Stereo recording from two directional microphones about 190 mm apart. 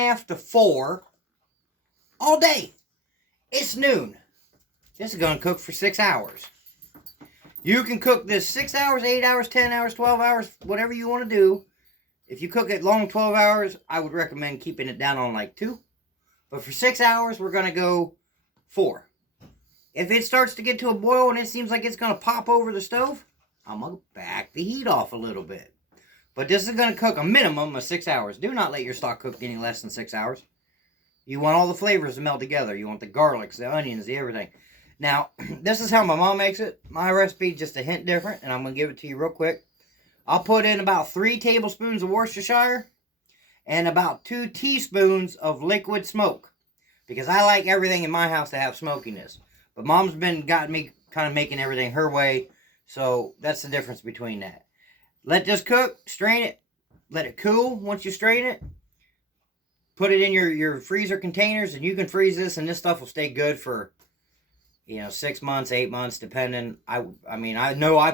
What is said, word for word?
half to four all day. It's noon. This is going to cook for six hours. You can cook this six hours, eight hours, ten hours, twelve hours, whatever you want to do. If you cook it long twelve hours, I would recommend keeping it down on like two. But for six hours, we're going to go four. If it starts to get to a boil and it seems like it's going to pop over the stove, I'm going to back the heat off a little bit. But this is going to cook a minimum of six hours. Do not let your stock cook any less than six hours. You want all the flavors to melt together. You want the garlics, the onions, the everything. Now, this is how my mom makes it. My recipe is just a hint different, and I'm going to give it to you real quick. I'll put in about three tablespoons of Worcestershire and about two teaspoons of liquid smoke, because I like everything in my house to have smokiness. But Mom's been gotten me kind of making everything her way, so that's the difference between that. Let this cook, strain it, let it cool. Once you strain it, put it in your, your freezer containers, and you can freeze this, and this stuff will stay good for, you know, six months, eight months, depending. I, I mean, I know I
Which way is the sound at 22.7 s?
10° left (ahead or behind).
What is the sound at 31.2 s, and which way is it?
Speech, 15° left (ahead or behind).